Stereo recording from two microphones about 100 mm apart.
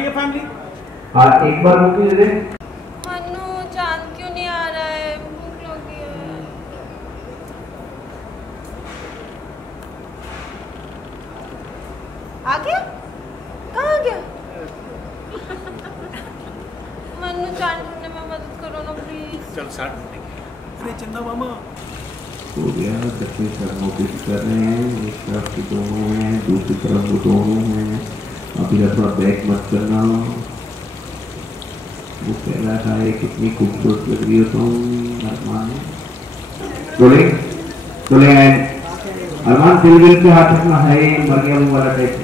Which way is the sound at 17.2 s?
5° right (ahead or behind).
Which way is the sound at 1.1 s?
65° right (ahead or behind).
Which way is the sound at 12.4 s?
5° right (ahead or behind).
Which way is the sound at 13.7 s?
5° right (ahead or behind).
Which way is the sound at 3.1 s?
Centre (ahead or behind).